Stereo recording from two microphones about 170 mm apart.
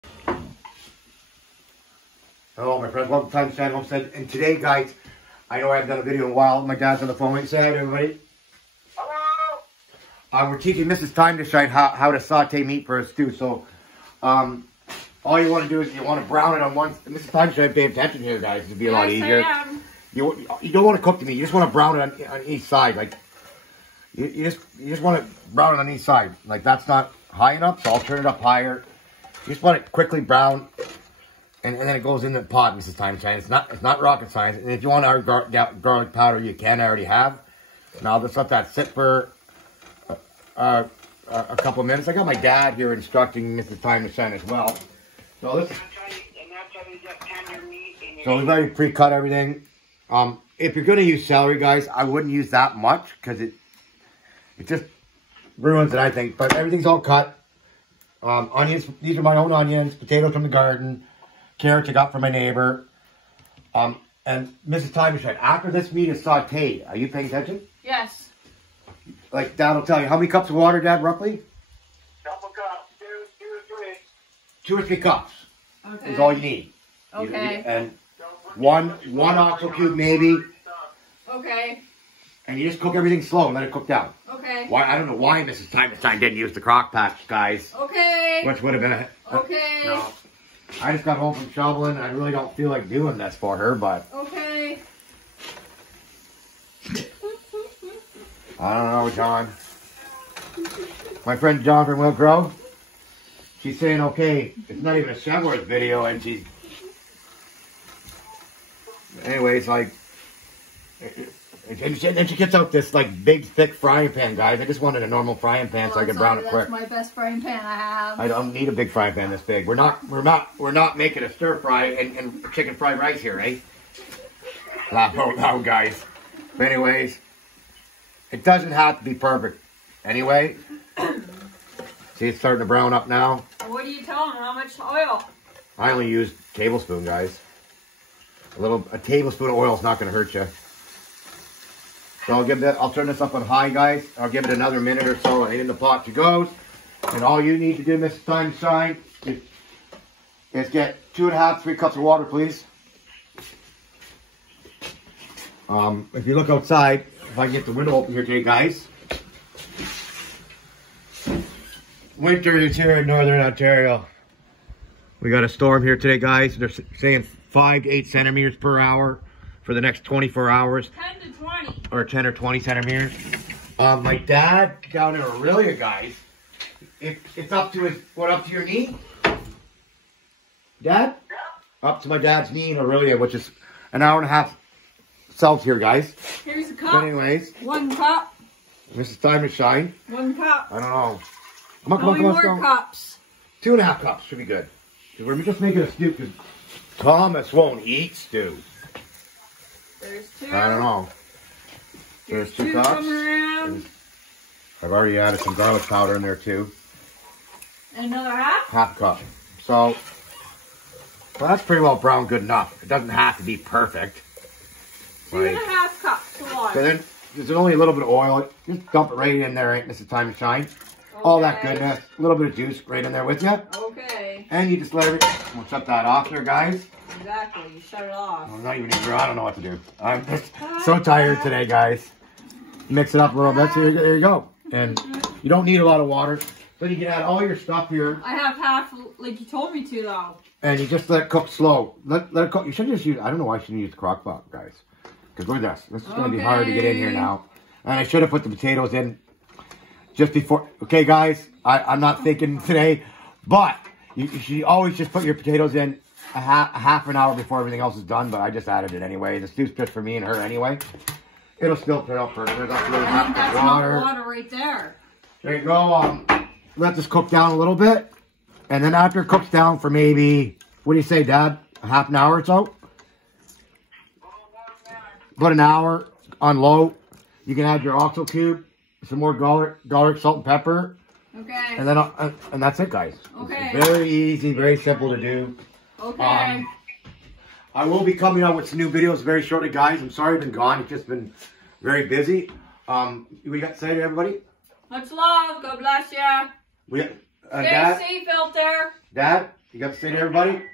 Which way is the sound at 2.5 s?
5° right (ahead or behind).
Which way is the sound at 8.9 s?
5° right (ahead or behind).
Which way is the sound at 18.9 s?
20° left (ahead or behind).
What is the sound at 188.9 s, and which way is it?
Speech, 60° right (ahead or behind).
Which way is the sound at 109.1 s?
20° left (ahead or behind).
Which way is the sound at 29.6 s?
20° left (ahead or behind).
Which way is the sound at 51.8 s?
15° right (ahead or behind).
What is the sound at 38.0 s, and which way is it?
Speech, 35° left (ahead or behind).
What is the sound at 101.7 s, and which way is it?
Speech, 20° left (ahead or behind).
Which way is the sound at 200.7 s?
40° left (ahead or behind).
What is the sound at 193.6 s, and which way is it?
Speech, 60° right (ahead or behind).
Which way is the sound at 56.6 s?
30° right (ahead or behind).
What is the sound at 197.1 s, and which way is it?
Speech, 35° left (ahead or behind).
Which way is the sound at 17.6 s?
35° left (ahead or behind).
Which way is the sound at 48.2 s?
30° right (ahead or behind).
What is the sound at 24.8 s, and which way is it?
Speech, 20° left (ahead or behind).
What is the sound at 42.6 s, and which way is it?
Speech, 35° left (ahead or behind).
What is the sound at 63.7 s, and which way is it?
Speech, 40° right (ahead or behind).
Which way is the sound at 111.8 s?
35° left (ahead or behind).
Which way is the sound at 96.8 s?
Centre (ahead or behind).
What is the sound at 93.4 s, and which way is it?
Speech, 5° left (ahead or behind).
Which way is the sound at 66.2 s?
15° right (ahead or behind).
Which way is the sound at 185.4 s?
20° right (ahead or behind).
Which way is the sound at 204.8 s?
40° left (ahead or behind).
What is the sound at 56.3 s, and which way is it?
Speech, 15° right (ahead or behind).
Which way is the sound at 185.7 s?
40° right (ahead or behind).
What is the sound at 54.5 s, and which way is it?
Speech, 5° right (ahead or behind).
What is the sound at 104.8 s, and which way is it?
A man's voice, 60° right (ahead or behind).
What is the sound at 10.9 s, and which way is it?
Speech, 10° right (ahead or behind).